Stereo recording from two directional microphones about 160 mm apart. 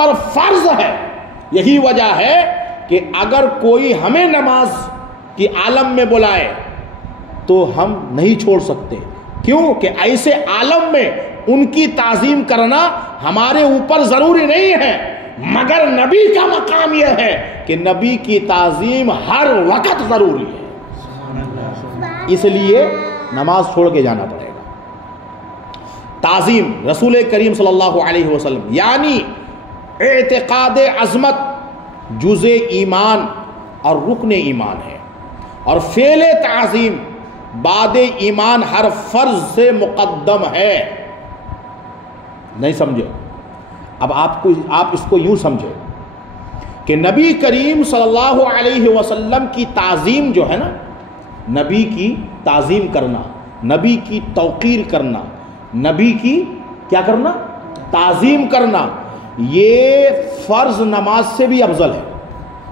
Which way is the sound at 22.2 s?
30° left (ahead or behind).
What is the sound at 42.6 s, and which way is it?
A man's voice, 35° left (ahead or behind).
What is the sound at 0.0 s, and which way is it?
A man's voice, 30° left (ahead or behind).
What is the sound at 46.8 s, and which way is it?
A man's voice, 35° left (ahead or behind).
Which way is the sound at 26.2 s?
35° left (ahead or behind).